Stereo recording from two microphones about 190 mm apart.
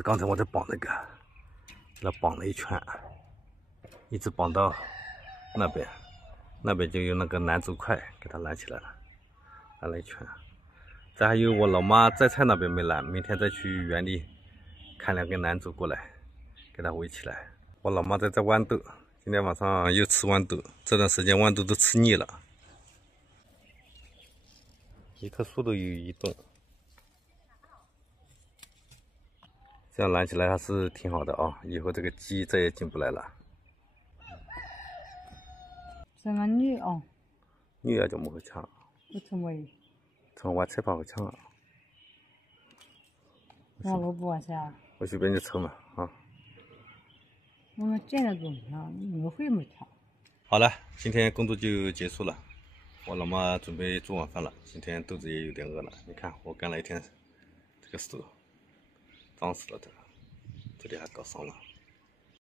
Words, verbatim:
刚才我在绑那个，给它绑了一圈，一直绑到那边，那边就用那个拦走块给它拦起来了，拦了一圈。这还有我老妈摘菜那边没拦，明天再去园里看两根拦走过来，给它围起来。我老妈在这豌豆，今天晚上又吃豌豆，这段时间豌豆都吃腻了。一棵树都有移动。 这样拦起来还是挺好的啊，以后这个鸡再也进不来了。这个女哦，女也就没个抢，不成为，从我菜跑个抢啊。我老不玩噻。我随便就抽嘛啊。我们见了种啊，没会没抢。好了，今天工作就结束了，我老妈准备做晚饭了。今天肚子也有点饿了，你看我干了一天，这个手。 脏死了的，这里还搞伤了。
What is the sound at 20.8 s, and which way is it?
Speech, 5° left (ahead or behind).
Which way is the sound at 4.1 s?
Centre (ahead or behind).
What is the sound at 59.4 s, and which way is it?
Speech, 10° left (ahead or behind).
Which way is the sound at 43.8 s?
15° left (ahead or behind).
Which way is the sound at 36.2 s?
10° left (ahead or behind).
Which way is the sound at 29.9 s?
10° left (ahead or behind).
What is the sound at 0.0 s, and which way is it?
Speech, centre (ahead or behind).